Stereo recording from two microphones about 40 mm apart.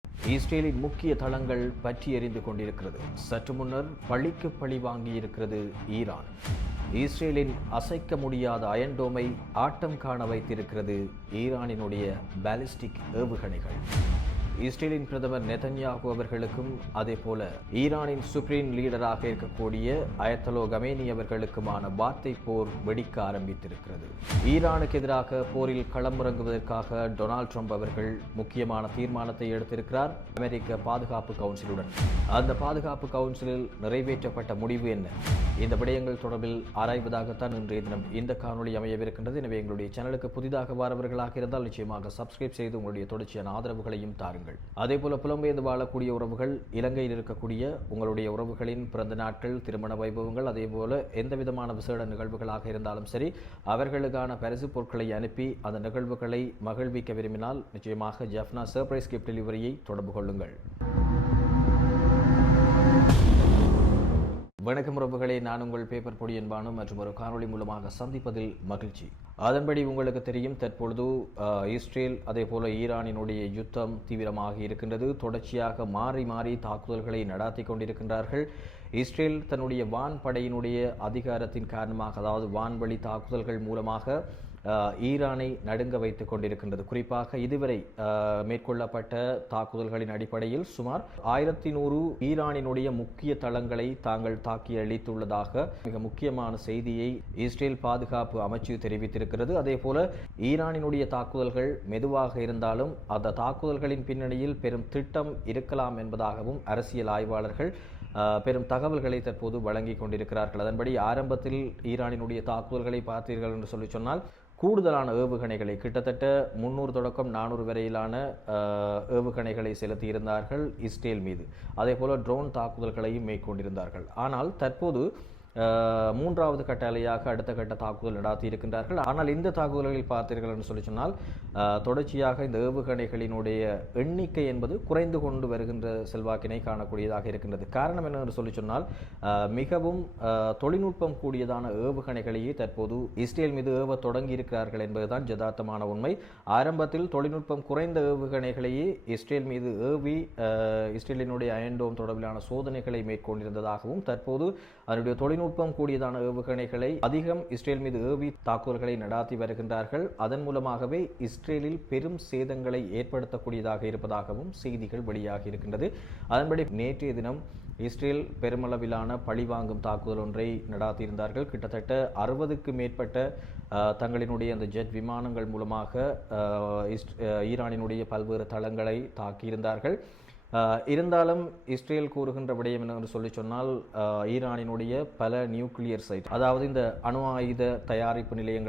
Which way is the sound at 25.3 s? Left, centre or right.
Right.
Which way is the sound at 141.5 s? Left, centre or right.
Centre.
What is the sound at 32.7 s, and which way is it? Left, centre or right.
Speech, right.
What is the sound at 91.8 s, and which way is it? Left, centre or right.
Speech, right.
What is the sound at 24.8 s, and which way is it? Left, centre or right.
Speech, centre.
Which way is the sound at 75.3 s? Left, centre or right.
Centre.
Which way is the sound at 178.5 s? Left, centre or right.
Centre.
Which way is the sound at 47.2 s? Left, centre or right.
Centre.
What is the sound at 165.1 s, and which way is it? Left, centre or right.
A man's voice, centre.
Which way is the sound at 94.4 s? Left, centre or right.
Centre.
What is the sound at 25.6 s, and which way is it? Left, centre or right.
A man's voice, centre.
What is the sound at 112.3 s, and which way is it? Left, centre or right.
Speech, centre.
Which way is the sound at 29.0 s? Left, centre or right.
Centre.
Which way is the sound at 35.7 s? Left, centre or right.
Centre.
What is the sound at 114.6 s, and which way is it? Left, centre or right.
A man's voice, right.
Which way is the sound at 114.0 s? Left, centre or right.
Centre.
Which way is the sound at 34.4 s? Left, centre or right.
Right.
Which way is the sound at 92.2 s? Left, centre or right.
Centre.